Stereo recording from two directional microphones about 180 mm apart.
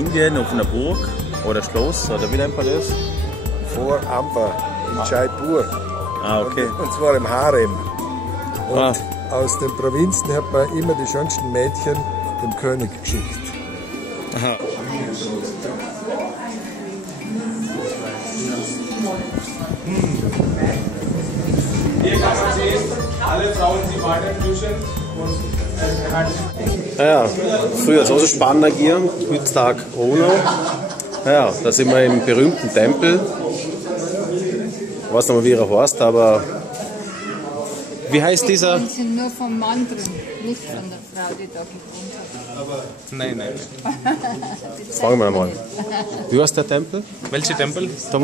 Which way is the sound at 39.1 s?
60° left (ahead or behind).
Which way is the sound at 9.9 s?
20° left (ahead or behind).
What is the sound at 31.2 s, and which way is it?
A man's voice, 10° left (ahead or behind).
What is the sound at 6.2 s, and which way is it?
Speech, 25° left (ahead or behind).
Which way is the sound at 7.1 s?
10° left (ahead or behind).